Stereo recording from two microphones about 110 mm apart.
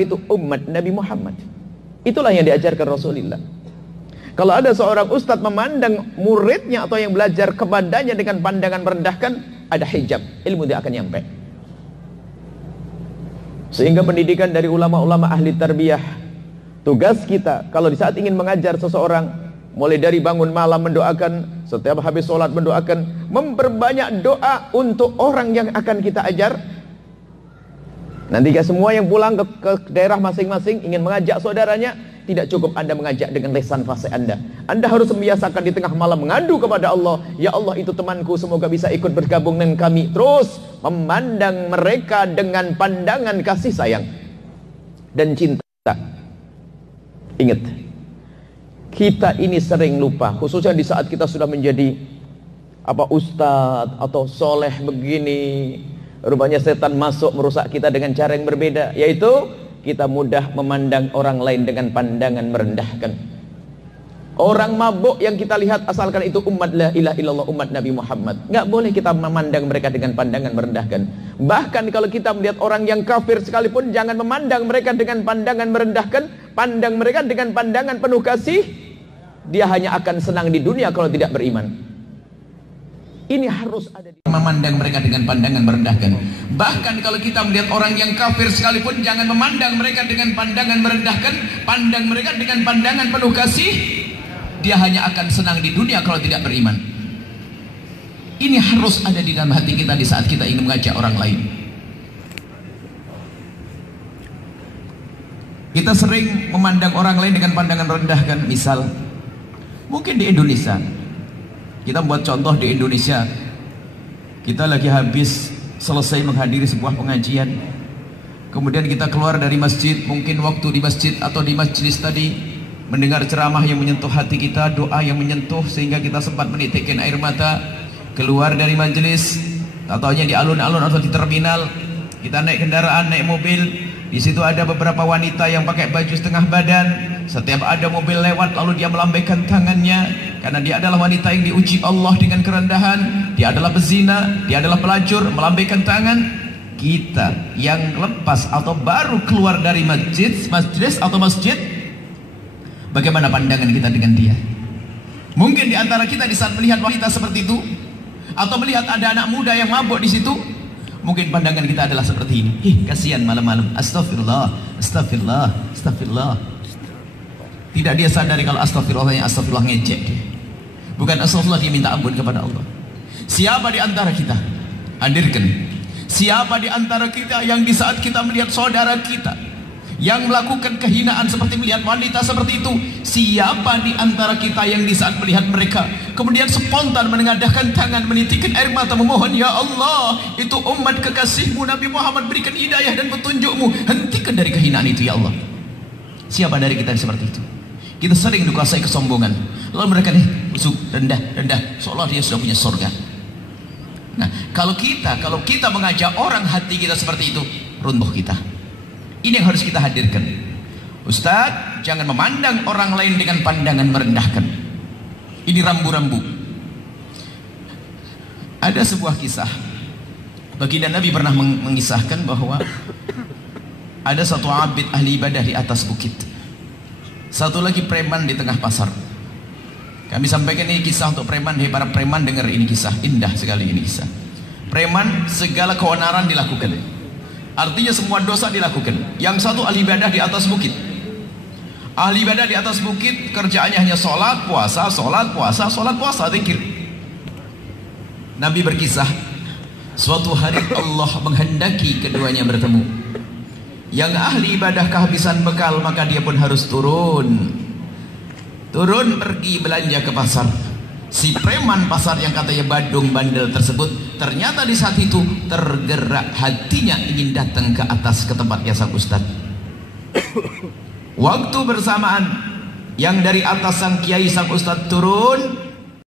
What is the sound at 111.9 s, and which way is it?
A man's voice, 25° right (ahead or behind).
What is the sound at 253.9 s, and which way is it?
Speech, 35° right (ahead or behind).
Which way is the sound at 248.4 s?
30° right (ahead or behind).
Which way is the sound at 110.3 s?
25° right (ahead or behind).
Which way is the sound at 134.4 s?
25° right (ahead or behind).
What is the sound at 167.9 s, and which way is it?
A man's voice, 25° right (ahead or behind).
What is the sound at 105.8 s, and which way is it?
A man's voice, 25° right (ahead or behind).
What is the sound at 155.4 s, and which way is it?
A man's voice, 30° right (ahead or behind).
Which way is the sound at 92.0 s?
50° right (ahead or behind).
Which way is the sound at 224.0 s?
35° right (ahead or behind).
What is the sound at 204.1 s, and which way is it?
A man's voice, 35° right (ahead or behind).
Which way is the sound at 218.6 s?
35° right (ahead or behind).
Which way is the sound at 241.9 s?
35° right (ahead or behind).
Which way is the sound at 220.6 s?
35° right (ahead or behind).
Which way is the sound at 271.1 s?
35° right (ahead or behind).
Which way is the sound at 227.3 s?
35° right (ahead or behind).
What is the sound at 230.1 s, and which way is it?
A man's voice, 35° right (ahead or behind).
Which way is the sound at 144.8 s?
30° right (ahead or behind).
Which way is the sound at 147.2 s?
30° right (ahead or behind).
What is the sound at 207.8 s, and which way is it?
A man's voice, 35° right (ahead or behind).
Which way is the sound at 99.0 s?
40° right (ahead or behind).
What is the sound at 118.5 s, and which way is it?
A man's voice, 20° right (ahead or behind).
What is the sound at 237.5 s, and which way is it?
A man's voice, 35° right (ahead or behind).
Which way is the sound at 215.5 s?
35° right (ahead or behind).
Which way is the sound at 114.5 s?
25° right (ahead or behind).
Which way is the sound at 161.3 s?
35° right (ahead or behind).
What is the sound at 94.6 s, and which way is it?
A man's voice, 40° right (ahead or behind).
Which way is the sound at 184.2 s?
40° right (ahead or behind).